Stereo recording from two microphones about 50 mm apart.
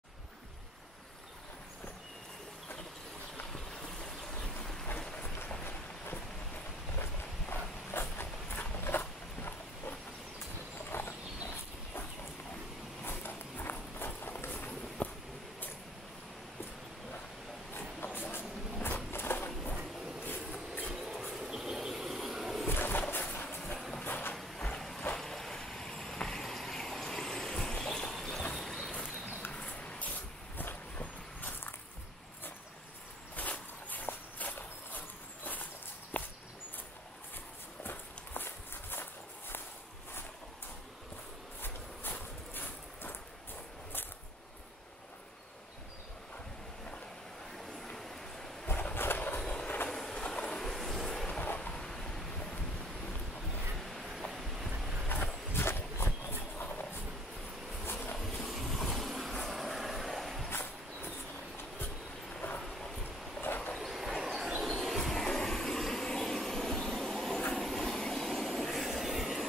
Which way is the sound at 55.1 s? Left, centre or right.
Left.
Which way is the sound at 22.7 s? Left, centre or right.
Left.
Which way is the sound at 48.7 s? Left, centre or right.
Left.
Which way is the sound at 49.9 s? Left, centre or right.
Centre.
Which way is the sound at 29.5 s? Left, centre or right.
Left.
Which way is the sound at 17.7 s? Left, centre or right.
Left.